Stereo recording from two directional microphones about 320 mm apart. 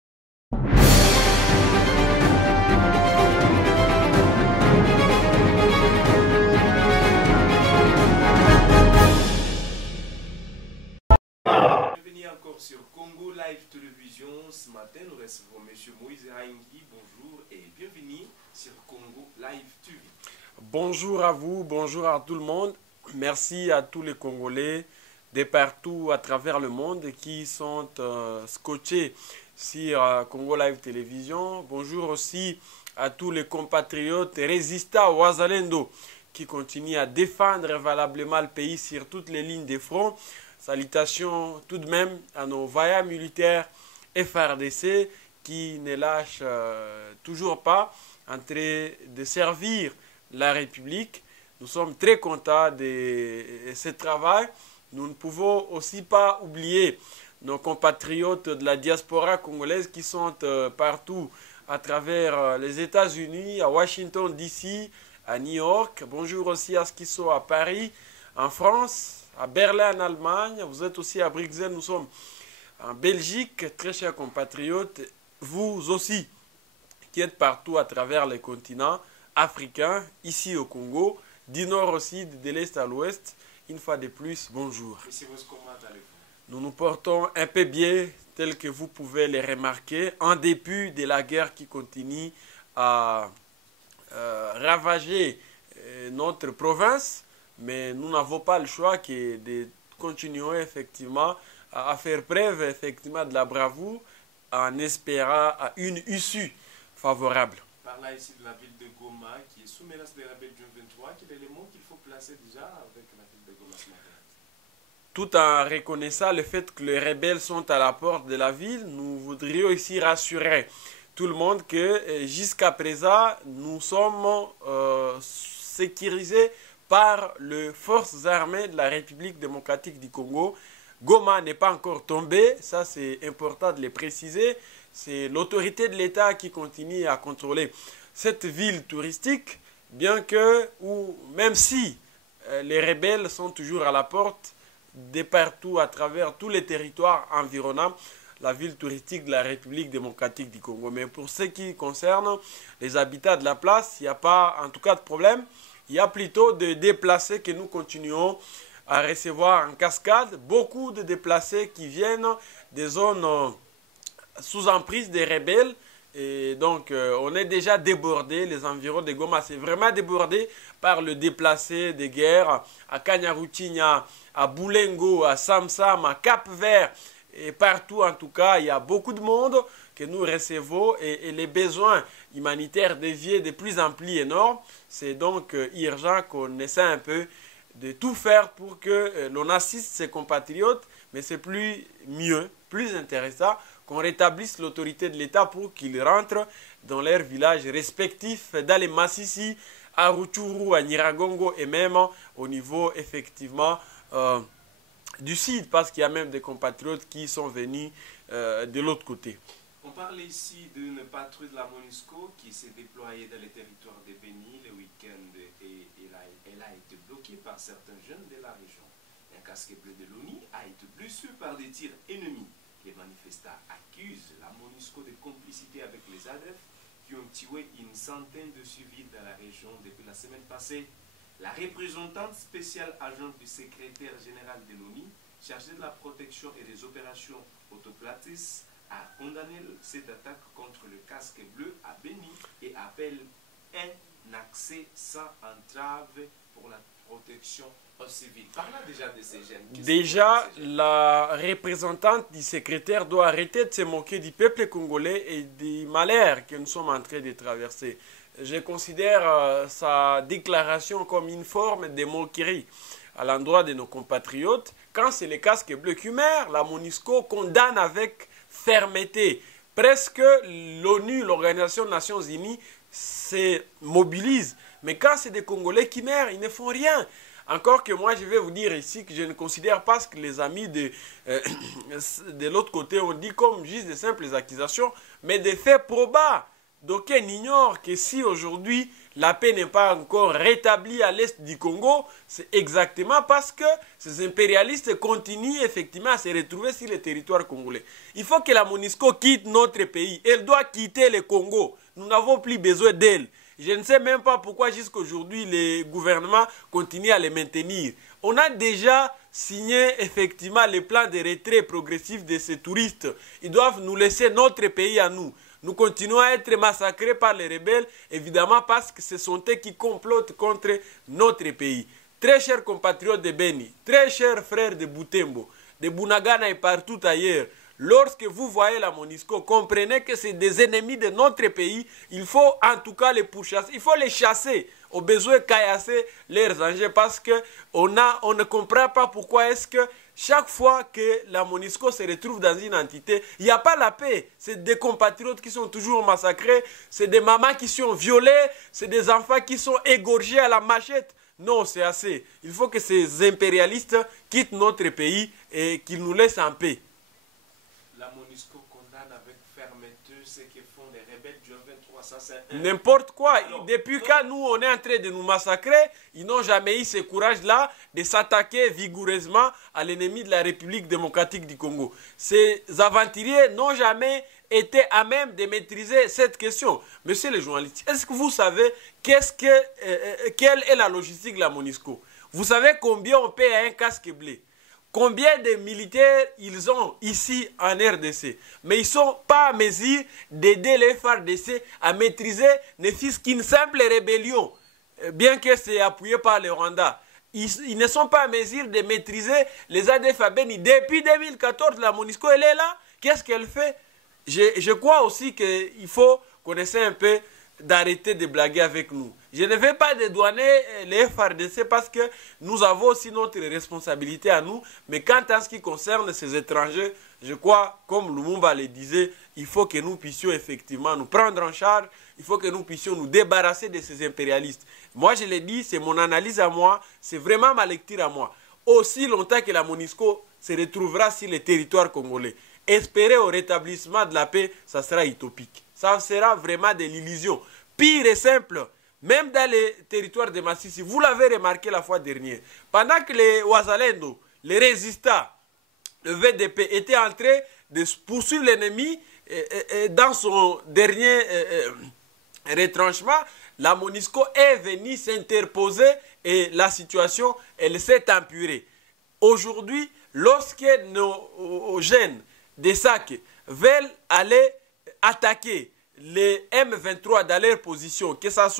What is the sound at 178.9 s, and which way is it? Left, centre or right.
A man's voice, centre.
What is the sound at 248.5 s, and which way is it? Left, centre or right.
Speech, centre.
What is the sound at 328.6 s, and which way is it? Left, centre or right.
Speech, centre.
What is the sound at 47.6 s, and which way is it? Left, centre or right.
Speech, centre.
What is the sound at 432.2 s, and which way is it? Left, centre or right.
A man's voice, centre.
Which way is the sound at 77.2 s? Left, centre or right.
Centre.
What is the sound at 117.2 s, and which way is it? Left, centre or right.
Speech, centre.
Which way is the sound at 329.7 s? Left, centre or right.
Centre.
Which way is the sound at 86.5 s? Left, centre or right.
Centre.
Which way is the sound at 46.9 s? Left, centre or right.
Centre.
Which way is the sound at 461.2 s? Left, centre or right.
Right.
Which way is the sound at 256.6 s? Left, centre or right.
Right.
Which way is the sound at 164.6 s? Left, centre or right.
Centre.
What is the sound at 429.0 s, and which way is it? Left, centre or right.
A man's voice, centre.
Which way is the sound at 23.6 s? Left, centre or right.
Centre.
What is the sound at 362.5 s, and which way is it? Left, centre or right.
A man's voice, centre.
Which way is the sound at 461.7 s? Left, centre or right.
Centre.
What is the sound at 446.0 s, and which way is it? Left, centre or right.
A man's voice, centre.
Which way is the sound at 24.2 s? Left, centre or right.
Right.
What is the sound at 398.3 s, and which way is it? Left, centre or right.
Speech, centre.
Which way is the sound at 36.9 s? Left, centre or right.
Centre.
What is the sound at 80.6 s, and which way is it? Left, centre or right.
A man's voice, right.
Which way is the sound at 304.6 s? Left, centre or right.
Centre.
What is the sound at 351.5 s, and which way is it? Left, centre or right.
A man's voice, centre.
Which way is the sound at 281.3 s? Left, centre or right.
Centre.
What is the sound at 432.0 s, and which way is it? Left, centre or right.
Speech, centre.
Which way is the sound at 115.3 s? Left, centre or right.
Centre.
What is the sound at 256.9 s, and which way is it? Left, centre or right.
Speech, centre.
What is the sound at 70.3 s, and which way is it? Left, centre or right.
Speech, centre.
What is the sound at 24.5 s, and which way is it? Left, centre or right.
A man's voice, centre.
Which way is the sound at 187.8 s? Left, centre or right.
Centre.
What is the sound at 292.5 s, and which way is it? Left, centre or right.
Speech, centre.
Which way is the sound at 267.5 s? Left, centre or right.
Centre.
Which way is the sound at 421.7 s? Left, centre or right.
Centre.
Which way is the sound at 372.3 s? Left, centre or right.
Centre.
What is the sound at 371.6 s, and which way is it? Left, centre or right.
Speech, right.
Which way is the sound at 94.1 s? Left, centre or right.
Centre.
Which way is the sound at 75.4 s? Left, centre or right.
Right.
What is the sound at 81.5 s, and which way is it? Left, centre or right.
Speech, centre.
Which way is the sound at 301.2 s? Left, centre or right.
Right.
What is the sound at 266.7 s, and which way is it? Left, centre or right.
Speech, right.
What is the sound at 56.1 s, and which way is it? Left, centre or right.
Speech, centre.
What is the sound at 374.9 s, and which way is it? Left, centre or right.
A man's voice, centre.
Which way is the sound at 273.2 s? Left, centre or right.
Centre.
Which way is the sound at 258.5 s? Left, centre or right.
Centre.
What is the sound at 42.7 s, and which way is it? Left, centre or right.
A man's voice, centre.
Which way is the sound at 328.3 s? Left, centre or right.
Right.